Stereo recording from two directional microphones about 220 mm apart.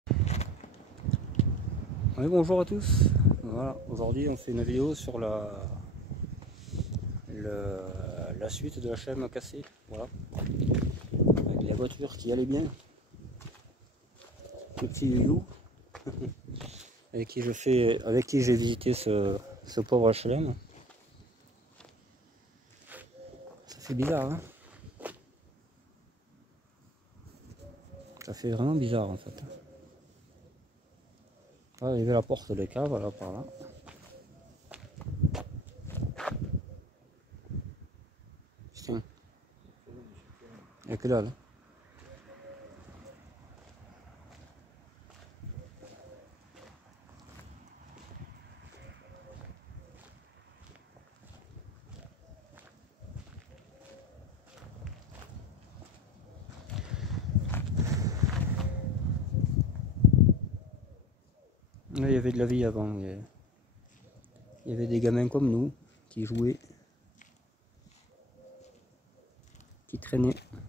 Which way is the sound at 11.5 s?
25° right (ahead or behind).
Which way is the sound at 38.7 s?
15° right (ahead or behind).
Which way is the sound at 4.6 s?
Centre (ahead or behind).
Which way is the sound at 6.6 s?
Centre (ahead or behind).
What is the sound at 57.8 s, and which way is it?
Walk, 15° right (ahead or behind).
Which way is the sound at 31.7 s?
15° right (ahead or behind).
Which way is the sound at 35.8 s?
5° left (ahead or behind).